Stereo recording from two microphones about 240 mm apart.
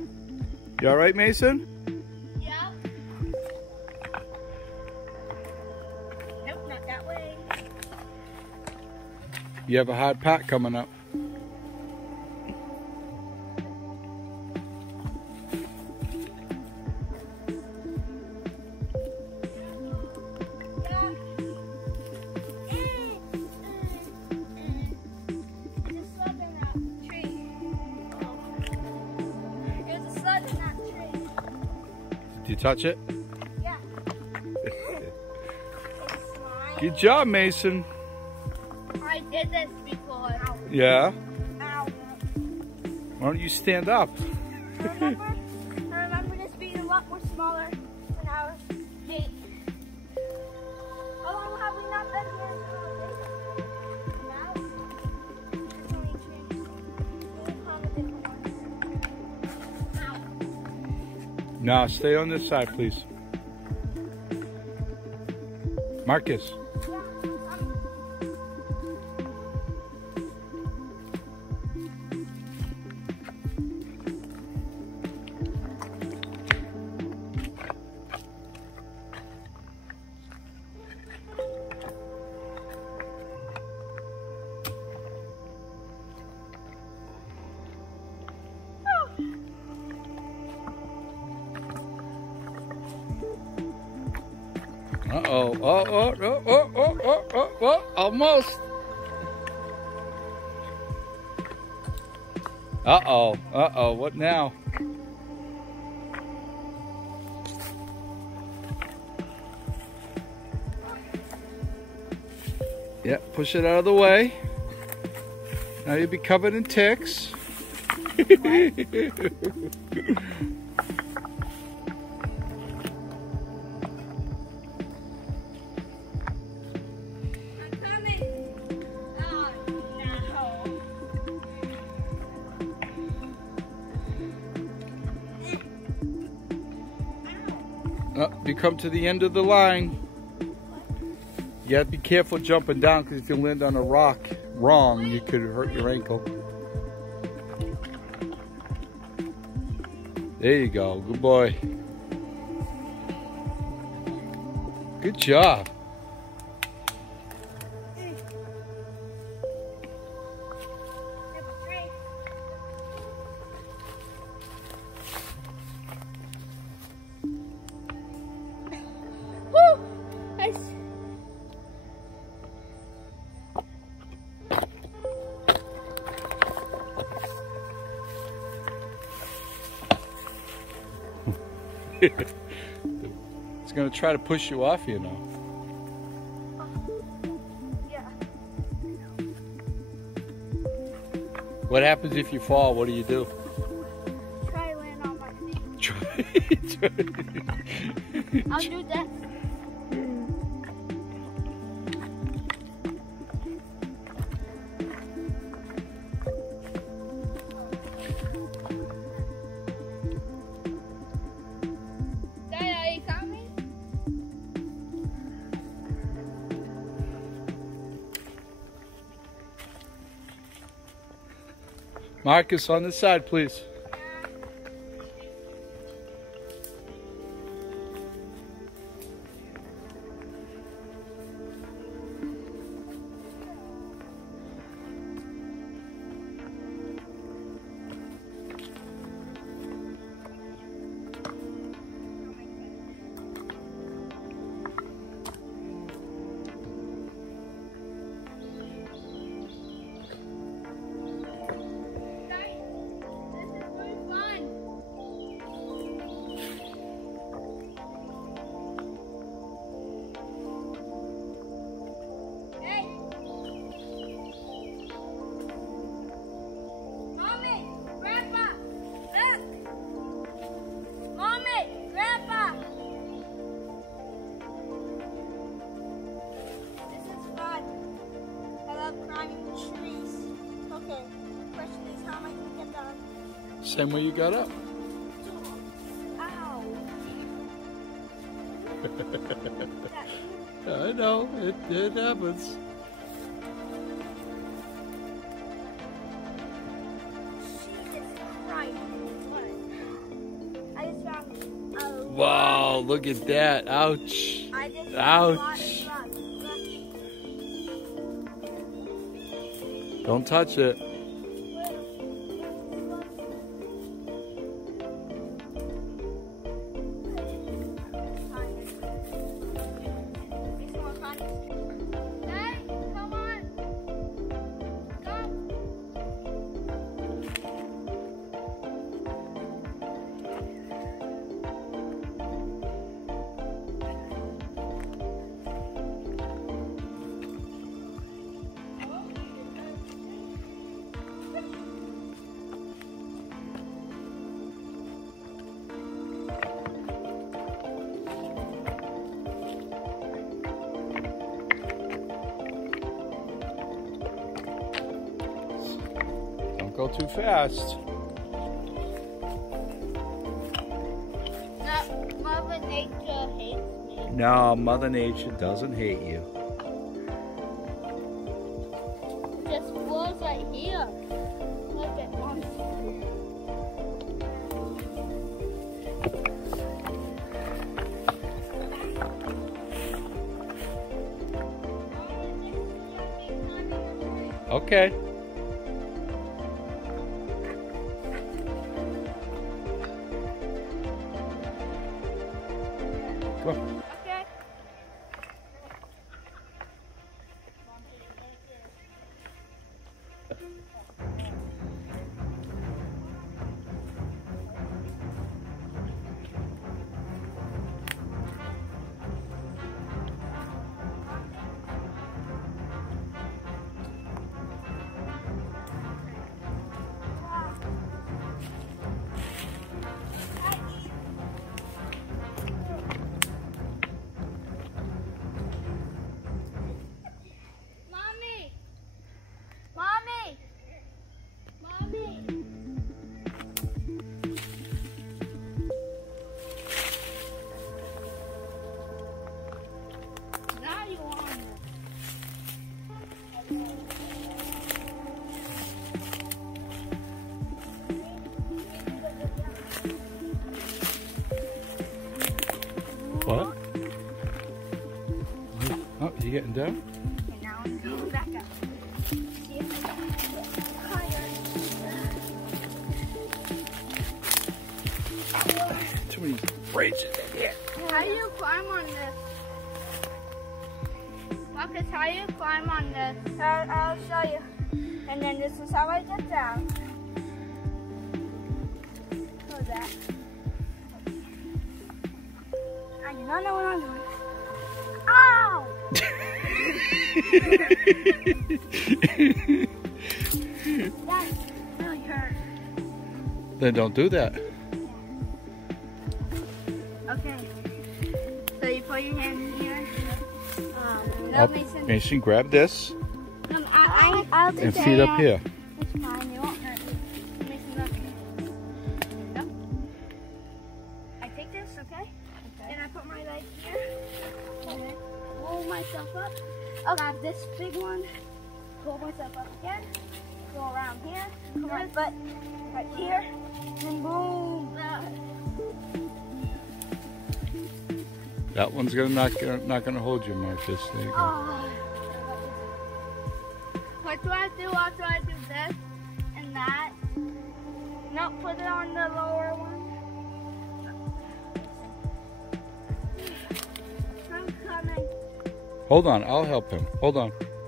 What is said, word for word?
You all right, Mason? Yeah. Nope, not that way. You have a hard pack coming up. Did you touch it? Yeah. Good job, Mason. I did this before. Ow. Yeah? Ow. Why don't you stand up? I remember, I remember this being a lot more smaller when I was eight. How long have we not been here? Now? It's only changed. We'll find a different one. Ow. No, stay on this side, please. Marcus. Uh-oh, oh, oh, oh, oh, oh, oh, oh, oh, almost. Uh-oh, uh-oh, what now? Yeah, push it out of the way. Now you'll be covered in ticks. Oh, you come to the end of the line. You have to be careful jumping down, because if you land on a rock wrong, you could hurt your ankle. There you go. Good boy. Good job. It's going to try to push you off, you know. Yeah. What happens if you fall? What do you do? Try to land on my feet. Try, try. I'll do that. Marcus, on this side, please. Same way you got up. Ow. I know, it, it happens. Wow, look at that. Ouch. Ouch. Don't touch it. Go too fast. No, Mother Nature hates me. No, Mother Nature doesn't hate you. There's walls right here. Look at one. Okay. Come on. Okay. What? Oh, you getting down? Okay, now I'm going back up. See if I can get higher. Too many braids in there. How do you climb on this? Marcus, how do you climb on this? I'll, I'll show you. And then this is how I get down. Look at that. I do not know what I'm doing. Ow! That really hurt. Then don't do that. Okay. So you put your hand here. Um, no, Mason. Mason, grab this. Um, I, I, I'll and feet up here. It's fine. It won't hurt. Mason, look. No. I take this, okay? Okay. And I put my leg here. Okay. Roll myself up. I'll grab this big one. Pull myself up again. Go around here. Put my butt right here. And boom. That one's gonna not gonna not gonna hold you, Marcus. There you go. Oh. What do I do after I do this and that? No, put it on the lower one. I'm coming. Hold on, I'll help him. Hold on.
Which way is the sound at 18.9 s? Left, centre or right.
Centre.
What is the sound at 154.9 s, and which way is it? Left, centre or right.
Speech, centre.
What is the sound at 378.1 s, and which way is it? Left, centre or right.
Music, centre.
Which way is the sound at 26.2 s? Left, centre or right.
Right.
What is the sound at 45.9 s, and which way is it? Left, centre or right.
Music, centre.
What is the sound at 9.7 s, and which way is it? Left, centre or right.
A man's voice, centre.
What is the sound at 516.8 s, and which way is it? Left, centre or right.
Speech, centre.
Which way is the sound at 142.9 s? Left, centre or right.
Centre.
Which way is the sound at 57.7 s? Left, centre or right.
Right.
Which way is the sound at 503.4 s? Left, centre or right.
Left.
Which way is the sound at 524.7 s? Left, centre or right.
Centre.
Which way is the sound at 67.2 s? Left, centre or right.
Centre.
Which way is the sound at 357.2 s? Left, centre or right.
Centre.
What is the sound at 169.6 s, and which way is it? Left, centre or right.
Music, centre.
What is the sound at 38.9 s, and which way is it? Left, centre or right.
Music, centre.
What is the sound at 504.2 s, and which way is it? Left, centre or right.
Speech, centre.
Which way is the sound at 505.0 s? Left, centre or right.
Centre.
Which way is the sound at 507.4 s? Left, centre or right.
Centre.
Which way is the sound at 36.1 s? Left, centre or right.
Centre.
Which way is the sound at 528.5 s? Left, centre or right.
Centre.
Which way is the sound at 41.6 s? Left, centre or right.
Centre.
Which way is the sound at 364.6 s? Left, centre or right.
Centre.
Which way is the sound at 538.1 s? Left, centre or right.
Centre.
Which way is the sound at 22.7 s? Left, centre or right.
Right.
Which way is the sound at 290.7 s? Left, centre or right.
Centre.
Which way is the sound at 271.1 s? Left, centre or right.
Centre.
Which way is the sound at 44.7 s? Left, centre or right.
Centre.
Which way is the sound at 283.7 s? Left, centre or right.
Left.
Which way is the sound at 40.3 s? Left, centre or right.
Centre.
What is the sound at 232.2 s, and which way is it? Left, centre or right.
Music, centre.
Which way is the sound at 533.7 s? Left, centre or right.
Centre.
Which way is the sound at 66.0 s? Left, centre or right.
Centre.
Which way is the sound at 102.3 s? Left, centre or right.
Centre.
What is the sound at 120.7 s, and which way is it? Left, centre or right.
Music, centre.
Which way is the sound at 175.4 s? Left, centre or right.
Left.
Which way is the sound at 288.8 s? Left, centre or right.
Centre.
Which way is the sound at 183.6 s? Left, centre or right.
Centre.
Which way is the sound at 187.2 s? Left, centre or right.
Centre.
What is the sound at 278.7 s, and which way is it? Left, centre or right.
Music, centre.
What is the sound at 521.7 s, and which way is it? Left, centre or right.
Speech, centre.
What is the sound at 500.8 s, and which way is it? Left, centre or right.
Speech, left.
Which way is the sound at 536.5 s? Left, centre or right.
Centre.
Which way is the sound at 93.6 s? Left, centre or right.
Centre.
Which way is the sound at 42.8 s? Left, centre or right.
Centre.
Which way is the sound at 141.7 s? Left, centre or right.
Centre.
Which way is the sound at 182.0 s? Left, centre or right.
Centre.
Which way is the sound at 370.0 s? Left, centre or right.
Centre.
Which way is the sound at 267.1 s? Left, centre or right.
Right.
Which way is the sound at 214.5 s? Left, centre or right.
Centre.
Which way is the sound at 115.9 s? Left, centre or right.
Centre.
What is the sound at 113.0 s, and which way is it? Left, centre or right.
Speech, centre.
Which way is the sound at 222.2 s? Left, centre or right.
Centre.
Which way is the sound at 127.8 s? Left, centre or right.
Left.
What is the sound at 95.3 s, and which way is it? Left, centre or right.
Speech, centre.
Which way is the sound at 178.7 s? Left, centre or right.
Left.